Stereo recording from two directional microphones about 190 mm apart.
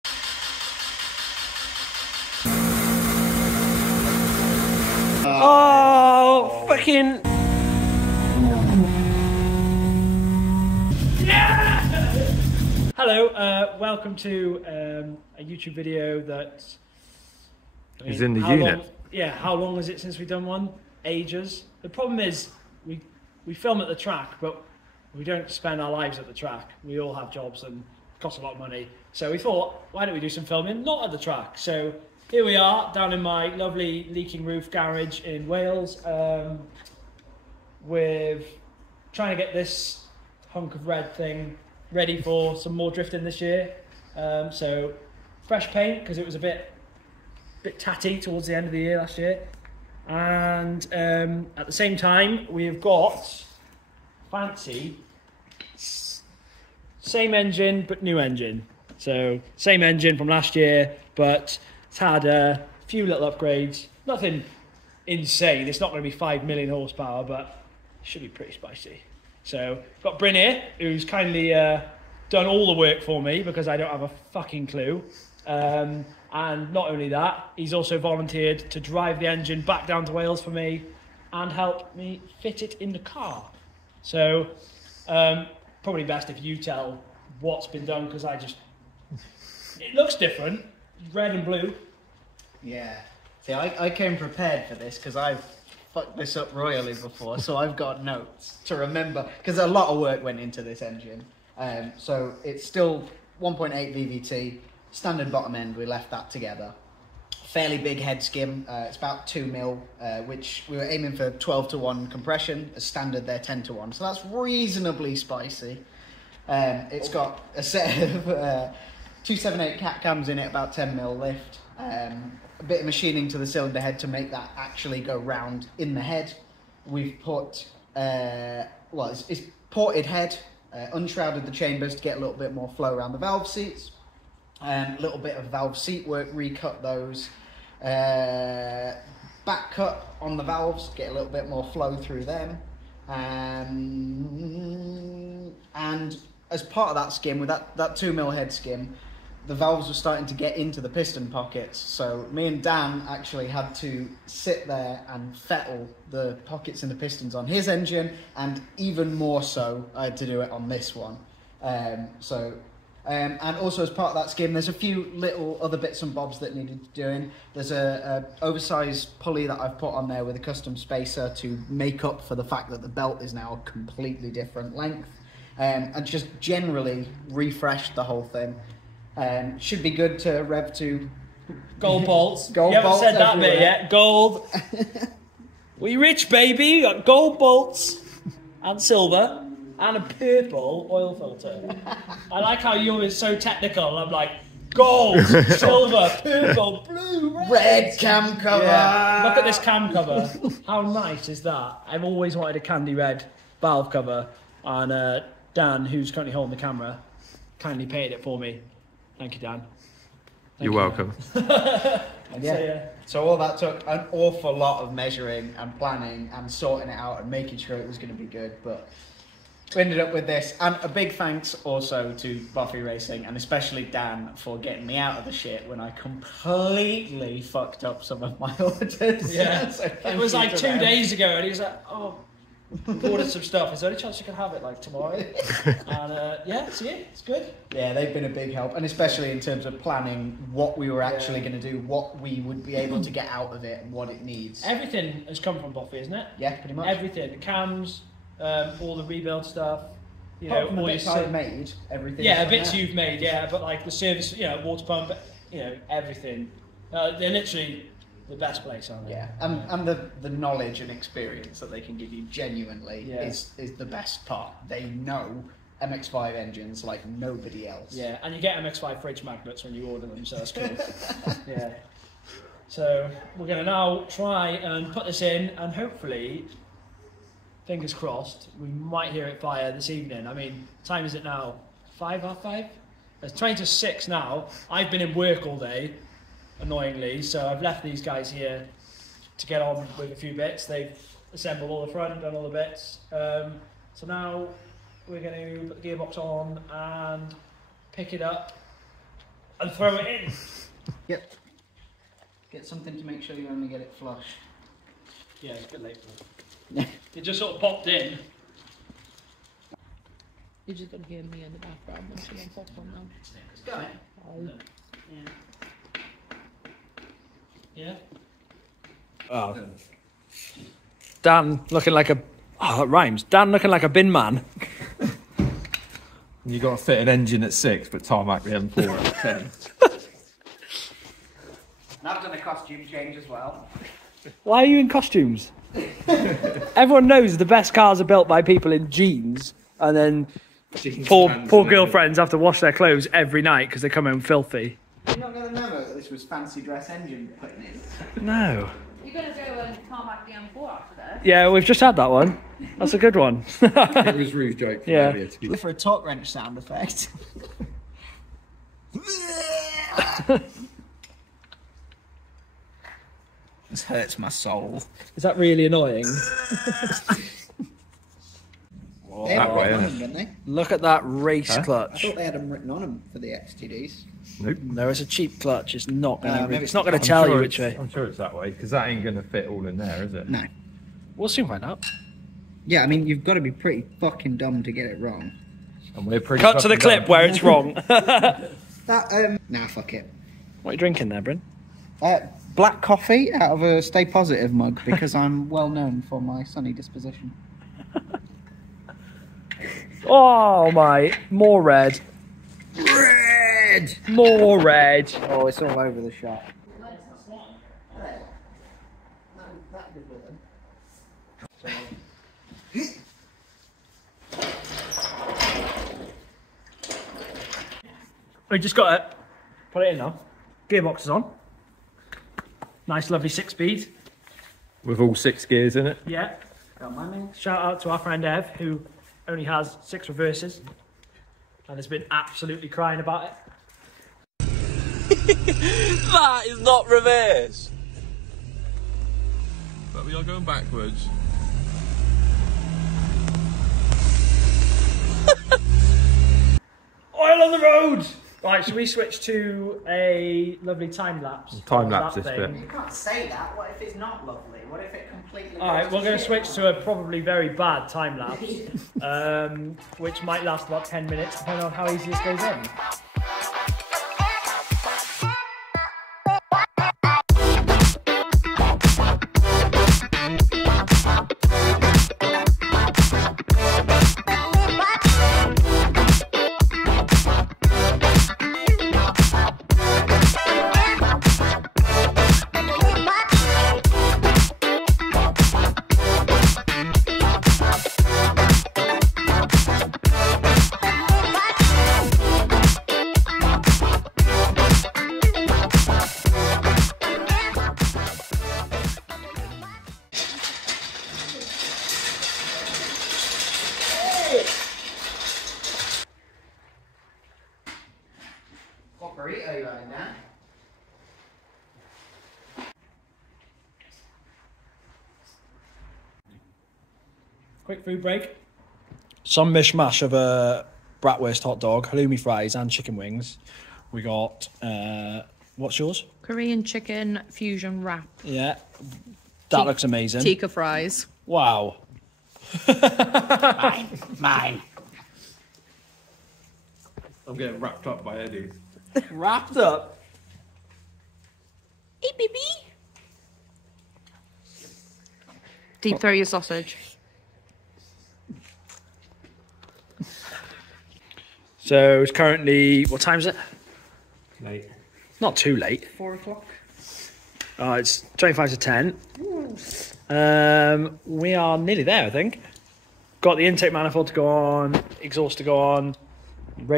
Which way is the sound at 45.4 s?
20° right (ahead or behind).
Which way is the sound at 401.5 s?
10° right (ahead or behind).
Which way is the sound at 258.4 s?
35° right (ahead or behind).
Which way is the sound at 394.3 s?
50° right (ahead or behind).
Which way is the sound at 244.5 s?
35° right (ahead or behind).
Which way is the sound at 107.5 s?
10° left (ahead or behind).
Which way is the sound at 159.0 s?
20° left (ahead or behind).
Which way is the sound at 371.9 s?
50° right (ahead or behind).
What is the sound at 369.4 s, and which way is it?
Speech, 30° left (ahead or behind).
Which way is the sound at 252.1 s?
20° right (ahead or behind).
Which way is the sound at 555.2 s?
15° right (ahead or behind).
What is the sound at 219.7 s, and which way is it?
Speech, 5° left (ahead or behind).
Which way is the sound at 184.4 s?
50° left (ahead or behind).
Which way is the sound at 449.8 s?
45° right (ahead or behind).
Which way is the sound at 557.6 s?
15° right (ahead or behind).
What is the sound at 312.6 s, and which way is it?
Speech, 50° right (ahead or behind).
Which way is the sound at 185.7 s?
30° right (ahead or behind).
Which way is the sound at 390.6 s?
10° right (ahead or behind).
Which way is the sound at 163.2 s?
10° left (ahead or behind).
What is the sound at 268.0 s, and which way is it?
Speech, 30° right (ahead or behind).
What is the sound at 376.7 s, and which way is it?
Speech, 5° left (ahead or behind).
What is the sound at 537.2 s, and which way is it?
Speech, 5° right (ahead or behind).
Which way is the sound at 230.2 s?
30° right (ahead or behind).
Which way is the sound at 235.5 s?
15° right (ahead or behind).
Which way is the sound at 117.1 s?
Centre (ahead or behind).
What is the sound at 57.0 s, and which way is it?
A man's voice, 20° right (ahead or behind).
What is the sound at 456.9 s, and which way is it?
A man's voice, 15° right (ahead or behind).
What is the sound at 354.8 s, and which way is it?
Speech, 5° right (ahead or behind).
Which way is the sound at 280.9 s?
15° right (ahead or behind).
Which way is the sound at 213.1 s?
5° right (ahead or behind).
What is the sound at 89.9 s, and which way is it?
Speech, 35° right (ahead or behind).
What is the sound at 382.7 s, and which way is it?
Speech, 65° right (ahead or behind).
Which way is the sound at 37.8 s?
5° right (ahead or behind).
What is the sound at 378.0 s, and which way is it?
Speech, 10° right (ahead or behind).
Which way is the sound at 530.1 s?
Centre (ahead or behind).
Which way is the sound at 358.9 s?
30° right (ahead or behind).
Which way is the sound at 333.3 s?
Centre (ahead or behind).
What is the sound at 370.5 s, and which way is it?
Speech, centre (ahead or behind).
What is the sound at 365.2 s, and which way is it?
Speech, 30° left (ahead or behind).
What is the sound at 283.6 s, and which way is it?
A man's voice, 25° right (ahead or behind).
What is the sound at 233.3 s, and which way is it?
Speech, 30° right (ahead or behind).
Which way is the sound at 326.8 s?
25° right (ahead or behind).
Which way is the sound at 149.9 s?
10° left (ahead or behind).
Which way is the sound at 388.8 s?
50° right (ahead or behind).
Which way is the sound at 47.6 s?
45° right (ahead or behind).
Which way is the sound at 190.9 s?
40° right (ahead or behind).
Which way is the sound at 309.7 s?
45° right (ahead or behind).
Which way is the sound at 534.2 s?
25° right (ahead or behind).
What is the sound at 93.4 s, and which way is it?
Speech, 25° left (ahead or behind).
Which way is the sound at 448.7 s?
65° right (ahead or behind).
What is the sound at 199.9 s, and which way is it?
A man's voice, 20° right (ahead or behind).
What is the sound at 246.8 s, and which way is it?
A man's voice, 25° right (ahead or behind).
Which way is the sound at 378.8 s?
5° left (ahead or behind).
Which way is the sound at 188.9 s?
50° right (ahead or behind).